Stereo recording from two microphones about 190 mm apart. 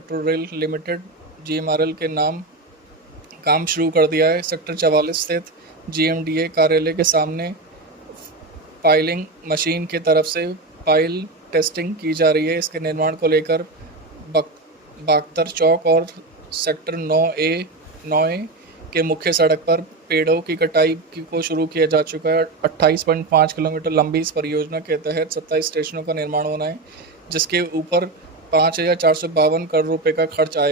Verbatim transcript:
Metro rail limited G M R L के नाम काम शुरू कर दिया है। सेक्टर चवालीस स्थित जी एम डी ए कार्यालय के सामने पाइलिंग मशीन की तरफ से पाइल टेस्टिंग की जा रही है। इसके निर्माण को लेकर बाख्तर चौक और सेक्टर नौ ए नौ ए के मुख्य सड़क पर पेड़ों की कटाई को शुरू किया जा चुका है। अट्ठाईस पॉइंट पाँच किलोमीटर लंबी इस परियोजना के तहत सत्ताईस स्टेशनों का निर्माण होना है, जिसके ऊपर पाँच हज़ार चार सौ बावन करोड़ रुपये का खर्च आएगा।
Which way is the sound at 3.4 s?
50° right (ahead or behind).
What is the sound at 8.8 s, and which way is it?
Speech, 55° right (ahead or behind).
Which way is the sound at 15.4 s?
55° right (ahead or behind).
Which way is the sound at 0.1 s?
50° right (ahead or behind).